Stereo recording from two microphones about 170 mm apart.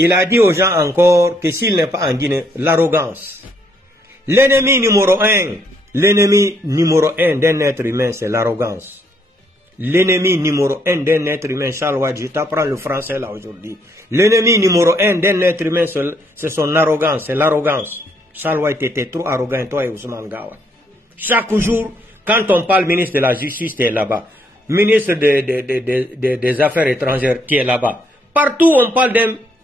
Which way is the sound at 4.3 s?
15° right (ahead or behind).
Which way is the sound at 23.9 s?
10° right (ahead or behind).